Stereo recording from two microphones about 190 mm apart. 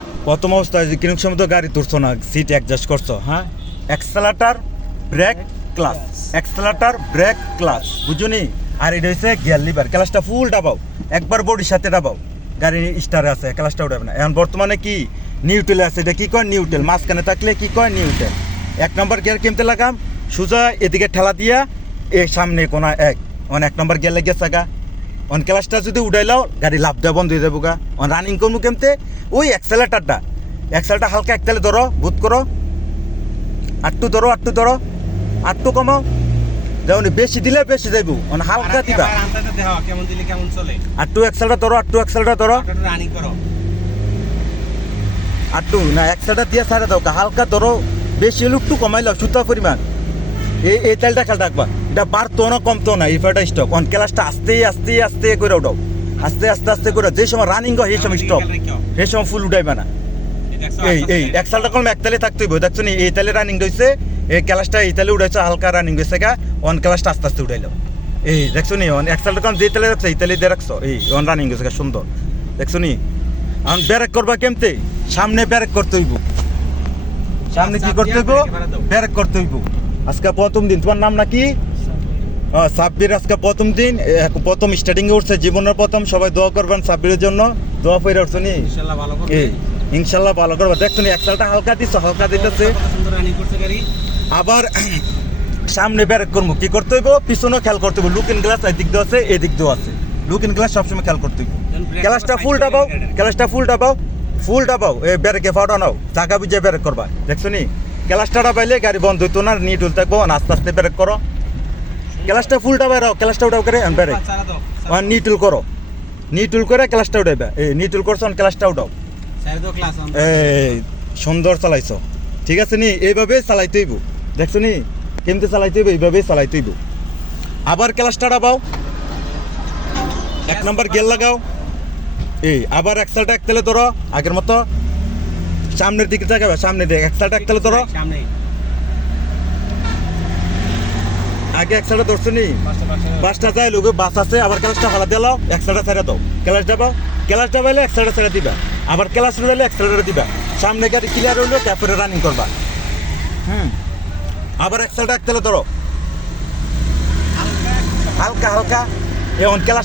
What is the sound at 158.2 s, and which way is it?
Speech, 15° left (ahead or behind).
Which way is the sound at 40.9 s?
15° left (ahead or behind).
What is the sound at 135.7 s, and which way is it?
Speech, 40° left (ahead or behind).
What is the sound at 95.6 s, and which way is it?
Speech, 15° left (ahead or behind).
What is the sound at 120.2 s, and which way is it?
Speech, 20° left (ahead or behind).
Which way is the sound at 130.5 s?
35° left (ahead or behind).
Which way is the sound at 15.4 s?
15° left (ahead or behind).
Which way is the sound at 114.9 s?
10° left (ahead or behind).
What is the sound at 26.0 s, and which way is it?
A man's voice, 5° left (ahead or behind).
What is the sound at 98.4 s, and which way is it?
Speech, 5° right (ahead or behind).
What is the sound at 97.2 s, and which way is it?
Speech, 25° left (ahead or behind).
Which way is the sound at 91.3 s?
50° left (ahead or behind).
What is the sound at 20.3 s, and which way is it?
Speech, 5° left (ahead or behind).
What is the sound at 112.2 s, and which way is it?
Speech, 20° left (ahead or behind).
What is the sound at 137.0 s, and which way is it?
Speech, 40° left (ahead or behind).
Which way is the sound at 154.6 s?
30° left (ahead or behind).